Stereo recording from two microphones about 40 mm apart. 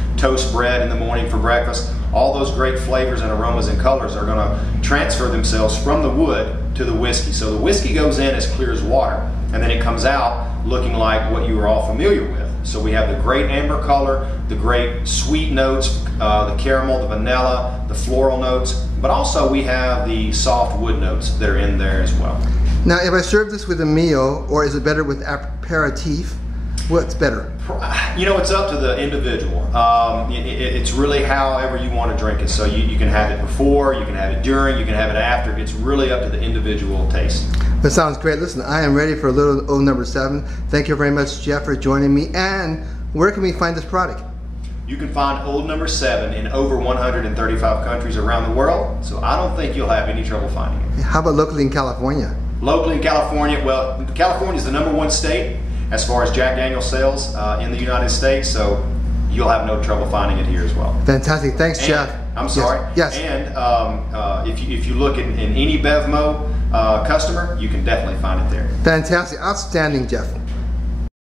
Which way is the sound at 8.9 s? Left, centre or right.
Centre.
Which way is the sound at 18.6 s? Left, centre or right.
Left.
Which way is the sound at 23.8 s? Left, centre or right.
Centre.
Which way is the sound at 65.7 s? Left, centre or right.
Left.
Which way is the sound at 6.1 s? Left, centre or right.
Left.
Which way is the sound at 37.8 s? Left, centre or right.
Centre.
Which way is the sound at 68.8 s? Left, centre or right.
Centre.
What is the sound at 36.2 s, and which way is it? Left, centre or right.
A man's voice, centre.